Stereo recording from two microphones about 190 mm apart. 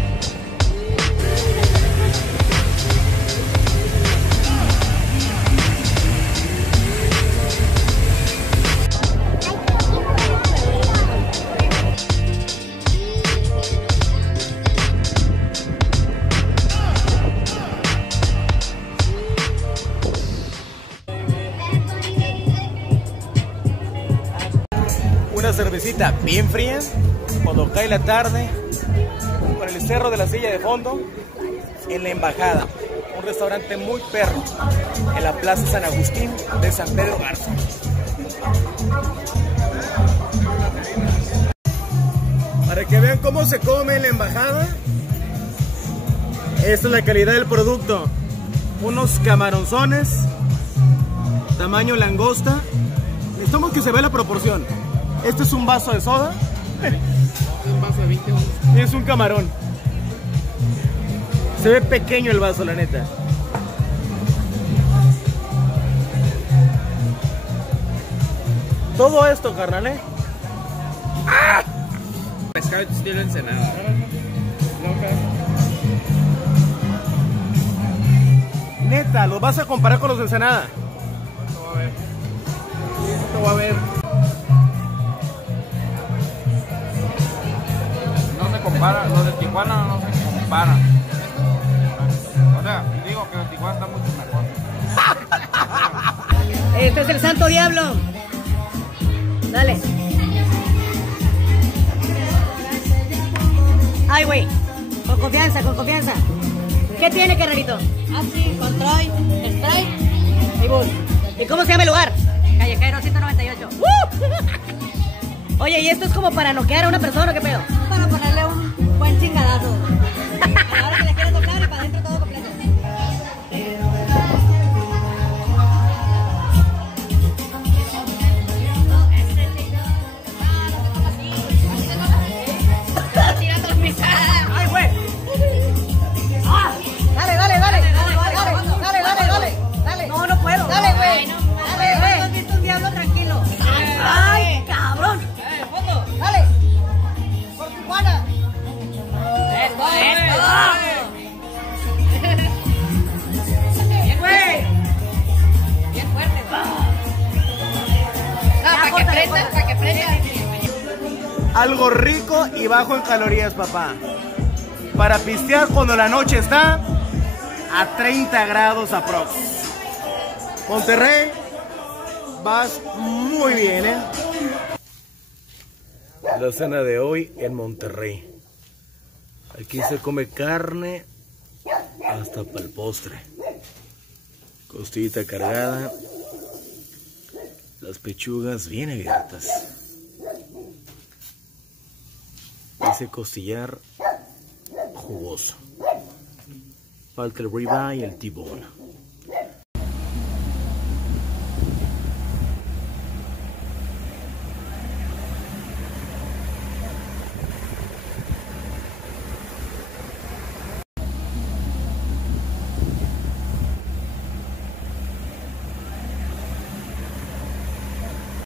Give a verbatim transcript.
Una cervecita bien fría cuando cae la tarde, con el Cerro de la Silla de fondo, en la Embajada, un restaurante muy perro en la Plaza San Agustín de San Pedro Garza. Para que vean cómo se come en la Embajada, esta es la calidad del producto. Unos camaronzones tamaño langosta. Necesitamos que se vea la proporción. Este es un vaso de soda. Un vaso de veinte onzas. Y es un camarón. Se ve pequeño el vaso, la neta. Todo esto, carnal, ¿eh? ¡Ah! Pescado estilo Ensenada. Neta, ¿los vas a comparar con los de Ensenada? Esto va a ver. Esto va a ver. No se compara, los de Tijuana no se comparan. O sea, digo que los de Tijuana están mucho mejor. Este es el Santo Diablo. Dale. Ay, güey. Con confianza, con confianza. ¿Qué tiene, carnalito? Ah, sí, control, Sprite y Bull. ¿Y cómo se llama el lugar? Callejero ciento noventa y ocho. ¡Uh! Oye, ¿y esto es como para noquear a una persona o qué pedo? Para ponerle un buen chingadazo. Ahora que le quieres tocar y para adentro todo completo. ¡Ay, güey! ¡Ah! Dale, dale, dale, dale, dale, dale, dale, dale, dale. No, no puedo. Dale, güey. Dale, güey. ¿Has visto un diablo tranquilo? ¡Ay, cabrón! Dale. Por Tijuana. Esto, esto. Bien, güey. Bien fuerte, güey. No, para que prenda, para que prenda. Algo rico y bajo en calorías, papá. Para pistear cuando la noche está a treinta grados aprox. Monterrey, vas muy bien, ¿eh? La cena de hoy en Monterrey. Aquí se come carne hasta para el postre. Costillita cargada. Las pechugas bien abiertas. Ese costillar jugoso. Falta el ribeye y el T-bone.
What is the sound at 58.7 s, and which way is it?
Speech, centre (ahead or behind).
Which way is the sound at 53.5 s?
25° left (ahead or behind).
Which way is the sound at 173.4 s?
20° left (ahead or behind).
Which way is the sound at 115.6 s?
5° right (ahead or behind).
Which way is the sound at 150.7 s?
45° left (ahead or behind).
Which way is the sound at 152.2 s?
45° right (ahead or behind).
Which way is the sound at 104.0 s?
5° right (ahead or behind).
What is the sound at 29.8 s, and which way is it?
Speech, 10° left (ahead or behind).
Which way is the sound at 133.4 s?
40° right (ahead or behind).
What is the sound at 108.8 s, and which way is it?
A woman's voice, 35° right (ahead or behind).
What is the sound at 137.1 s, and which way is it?
Music, 10° left (ahead or behind).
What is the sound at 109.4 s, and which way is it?
Music, 25° right (ahead or behind).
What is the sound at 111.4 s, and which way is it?
Speech, 20° left (ahead or behind).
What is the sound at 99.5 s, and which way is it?
Speech, 15° right (ahead or behind).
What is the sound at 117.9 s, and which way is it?
Music, 20° right (ahead or behind).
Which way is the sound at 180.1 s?
5° right (ahead or behind).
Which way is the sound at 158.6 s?
45° right (ahead or behind).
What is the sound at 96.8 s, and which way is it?
Speech, 10° right (ahead or behind).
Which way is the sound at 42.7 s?
15° right (ahead or behind).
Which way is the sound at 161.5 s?
20° left (ahead or behind).